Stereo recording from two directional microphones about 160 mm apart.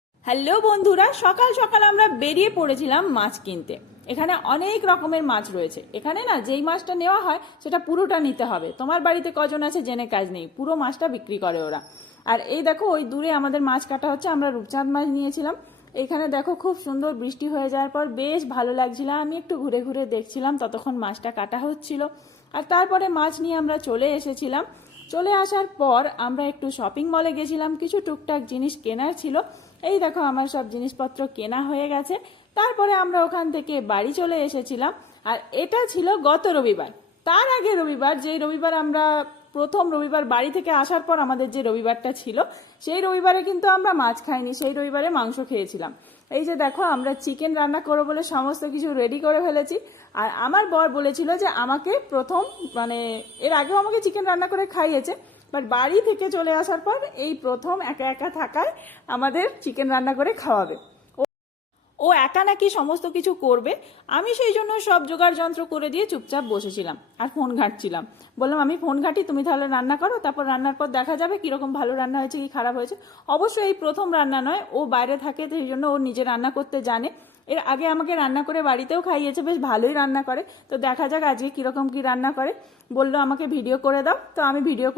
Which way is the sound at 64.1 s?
40° left (ahead or behind).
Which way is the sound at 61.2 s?
15° left (ahead or behind).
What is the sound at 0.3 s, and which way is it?
A woman's voice, 45° left (ahead or behind).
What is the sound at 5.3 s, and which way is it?
A woman's voice, 30° left (ahead or behind).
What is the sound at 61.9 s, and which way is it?
A woman's voice, 55° left (ahead or behind).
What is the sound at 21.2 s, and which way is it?
A woman's voice, 35° left (ahead or behind).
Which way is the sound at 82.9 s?
25° left (ahead or behind).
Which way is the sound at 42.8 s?
25° left (ahead or behind).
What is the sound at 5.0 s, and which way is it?
A woman's voice, 20° left (ahead or behind).